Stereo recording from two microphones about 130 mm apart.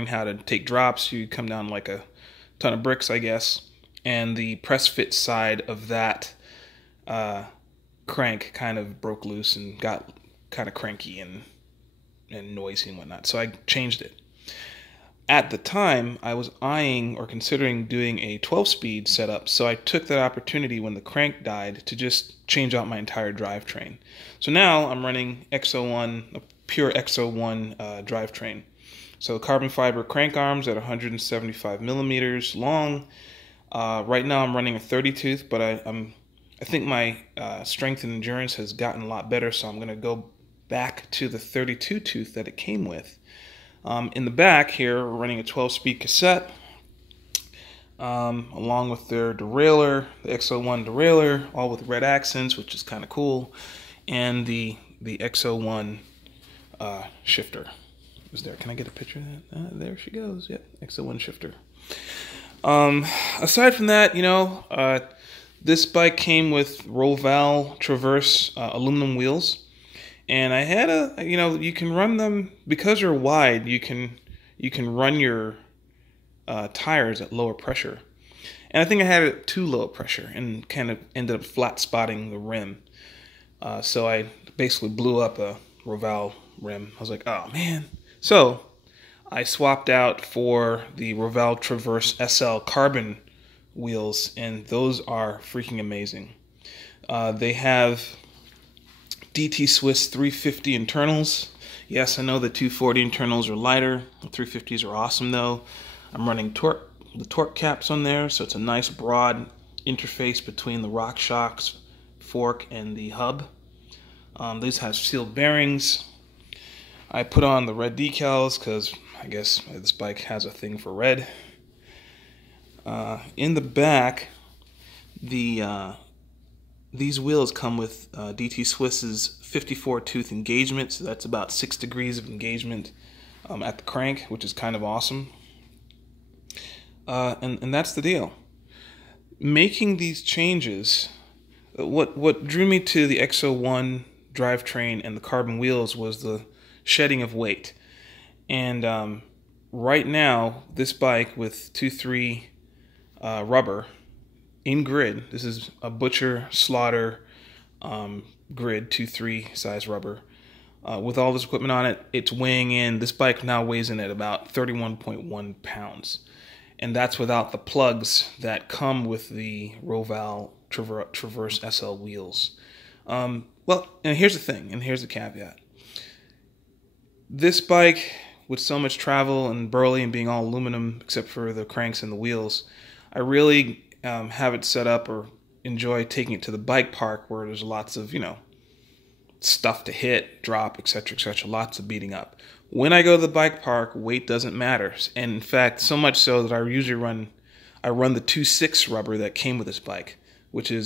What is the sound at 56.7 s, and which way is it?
Speech, 10° left (ahead or behind).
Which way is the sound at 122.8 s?
Centre (ahead or behind).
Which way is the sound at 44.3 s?
15° right (ahead or behind).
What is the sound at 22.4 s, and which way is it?
Speech, centre (ahead or behind).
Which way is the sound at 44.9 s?
Centre (ahead or behind).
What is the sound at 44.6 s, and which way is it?
Speech, 15° right (ahead or behind).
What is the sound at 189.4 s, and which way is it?
Speech, 5° right (ahead or behind).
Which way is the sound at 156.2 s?
5° left (ahead or behind).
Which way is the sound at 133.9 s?
Centre (ahead or behind).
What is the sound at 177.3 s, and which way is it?
A man's voice, 5° right (ahead or behind).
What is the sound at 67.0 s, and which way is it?
Speech, centre (ahead or behind).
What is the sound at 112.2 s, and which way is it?
Speech, 20° left (ahead or behind).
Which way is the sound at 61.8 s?
5° right (ahead or behind).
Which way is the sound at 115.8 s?
Centre (ahead or behind).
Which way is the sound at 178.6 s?
Centre (ahead or behind).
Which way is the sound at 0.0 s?
Centre (ahead or behind).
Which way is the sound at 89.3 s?
5° right (ahead or behind).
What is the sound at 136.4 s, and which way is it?
Speech, centre (ahead or behind).